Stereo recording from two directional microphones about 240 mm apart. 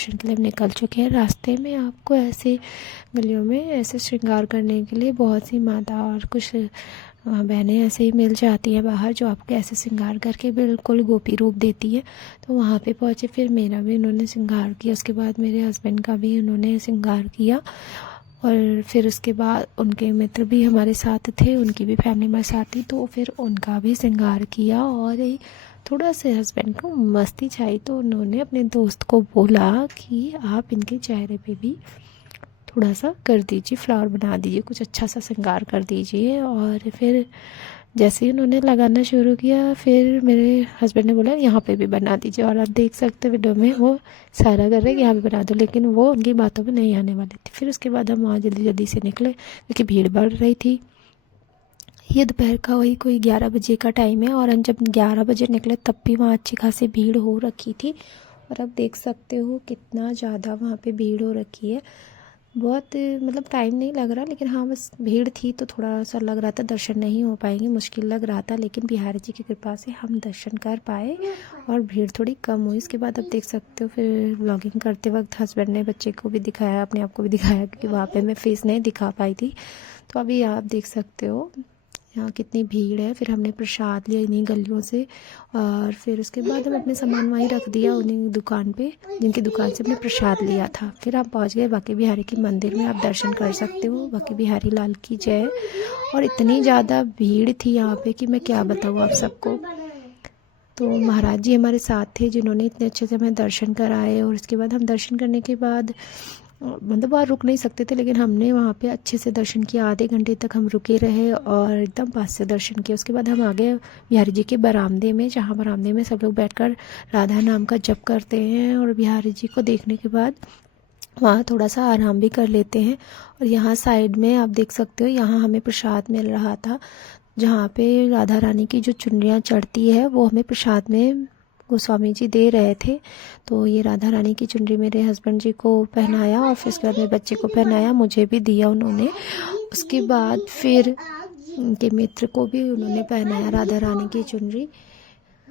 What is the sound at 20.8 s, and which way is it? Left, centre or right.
A woman's voice, left.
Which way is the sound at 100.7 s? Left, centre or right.
Left.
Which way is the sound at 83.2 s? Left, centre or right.
Left.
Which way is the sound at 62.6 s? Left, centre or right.
Left.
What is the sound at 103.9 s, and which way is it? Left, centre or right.
A woman's voice, left.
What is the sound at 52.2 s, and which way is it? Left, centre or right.
A woman's voice, left.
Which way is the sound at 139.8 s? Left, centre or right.
Left.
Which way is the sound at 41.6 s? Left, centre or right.
Left.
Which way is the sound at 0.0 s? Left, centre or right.
Left.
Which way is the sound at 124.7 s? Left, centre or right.
Left.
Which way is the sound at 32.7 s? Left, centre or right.
Left.